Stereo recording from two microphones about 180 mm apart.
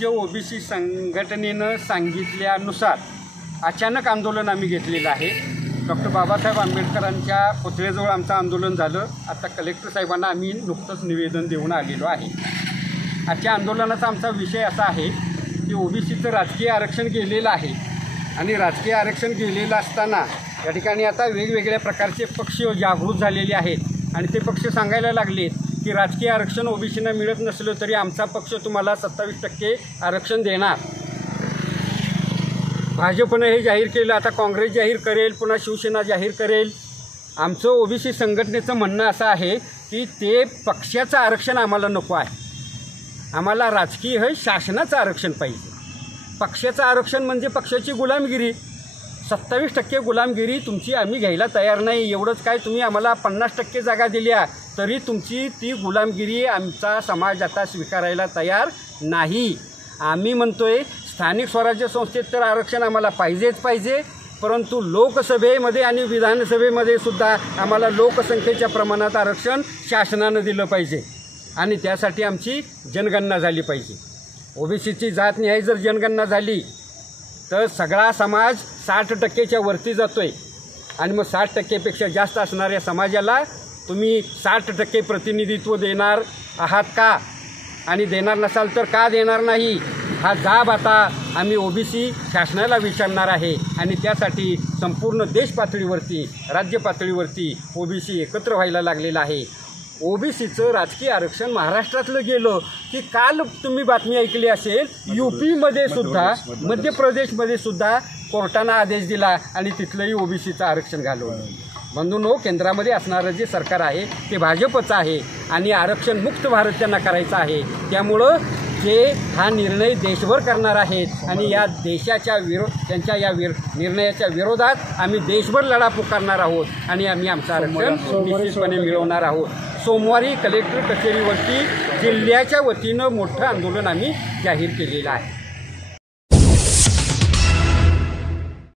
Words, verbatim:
OBC संघटनेनं सांगितल्यानुसार अचानक आंदोलन आम्ही घेतलेलं आहे। डॉक्टर बाबासाहेब आंबेडकरांच्या पुतळ्याजवळ आमचं आंदोलन झालं। आता कलेक्टर साहेबांना आम्ही नुकतंच निवेदन देऊन आलेलो आहे। आजच्या आंदोलनाचा आमचा विषय असा आहे की ओबीसीचं राजकीय आरक्षण गेलेलं आहे आणि राजकीय आरक्षण गेलेलं असताना या ठिकाणी आता वेगवेगळ्या प्रकारचे पक्ष जागृत झालेले आहेत आणि ते पक्ष सांगायला लागलेत की राजकीय आरक्षण ओबीसींना मिळत नसलं तरी आमचा पक्ष तुम्हाला सत्तावीस टक्के आरक्षण देणार। भाजपने हे जाहीर केलं, आता काँग्रेस जाहीर करेल, पुन्हा शिवसेना जाहीर करेल। आमचं ओबीसी संघटनेचं म्हणणं असं आहे की ते पक्षाचं आरक्षण आम्हाला नको आहे, आम्हाला राजकीय हे शासनाचं आरक्षण पाहिजे। पक्षाचं आरक्षण म्हणजे पक्षाची गुलामगिरी, सत्तावीस टक्के गुलामगिरी तुमची आम्ही घ्यायला तयार नाही। एवढंच काय, तुम्ही आम्हाला पन्नास टक्के जागा दिल्या तरी तुमची ती गुलामगिरी आमचा समाज आता स्वीकारायला तयार नाही। आम्ही म्हणतोय स्थानिक स्वराज्य संस्थेत तर आरक्षण आम्हाला पाहिजेच पाहिजे, परंतु लोकसभेमध्ये आणि विधानसभेमध्ये सुद्धा आम्हाला लोकसंख्येच्या प्रमाणात आरक्षण शासनानं दिलं पाहिजे आणि त्यासाठी आमची जनगणना झाली पाहिजे। ओबीसीची जातनिहाय जर जनगणना झाली तर सगळा समाज साठ टक्केच्या वरती जातोय आणि मग साठ टक्केपेक्षा जास्त असणाऱ्या समाजाला तुम्ही साठ टक्के प्रतिनिधित्व देणार आहात का आणि देणार नसाल तर का देणार नाही, हा जाब आता आम्ही ओबीसी शासनाला विचारणार आहे आणि त्यासाठी संपूर्ण देश पातळीवरती राज्य पातळीवरती ओबीसी एकत्र व्हायला लागलेला आहे। ओबीसीचं राजकीय आरक्षण महाराष्ट्रातलं गेलं की काल तुम्ही बातमी ऐकली असेल यूपीमध्ये सुद्धा मध्य प्रदेशमध्ये सुद्धा कोर्टानं आदेश दिला आणि तिथलंही ओबीसीचं आरक्षण घालवलं। बंधूंनो, केंद्रामध्ये असणारं जे सरकार आहे ते भाजपचं आहे आणि आरक्षण मुक्त भारत त्यांना करायचं आहे। त्यामुळं जे हा निर्णय देशभर करणार आहेत आणि या देशाच्या विरो त्यांच्या या विर निर्णयाच्या विरोधात आम्ही देशभर लढा पुकारणार आहोत आणि आम्ही आमचं आरक्षण निश्चितपणे मिळवणार आहोत। सोमवारी कलेक्टर कचेरीवरती जिल्ह्याच्या वतीनं मोठं आंदोलन आम्ही जाहीर केलेलं आहे।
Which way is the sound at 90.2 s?
5° right (ahead or behind).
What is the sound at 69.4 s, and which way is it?
A man's voice, 10° right (ahead or behind).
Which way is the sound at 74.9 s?
5° right (ahead or behind).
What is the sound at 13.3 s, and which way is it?
Speech, 5° right (ahead or behind).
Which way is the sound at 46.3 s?
10° right (ahead or behind).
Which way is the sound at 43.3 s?
10° right (ahead or behind).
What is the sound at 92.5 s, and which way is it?
Speech, 5° right (ahead or behind).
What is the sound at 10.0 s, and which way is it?
Speech, 5° right (ahead or behind).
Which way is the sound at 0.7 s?
Centre (ahead or behind).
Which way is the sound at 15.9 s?
5° right (ahead or behind).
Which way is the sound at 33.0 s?
5° right (ahead or behind).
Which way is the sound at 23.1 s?
5° right (ahead or behind).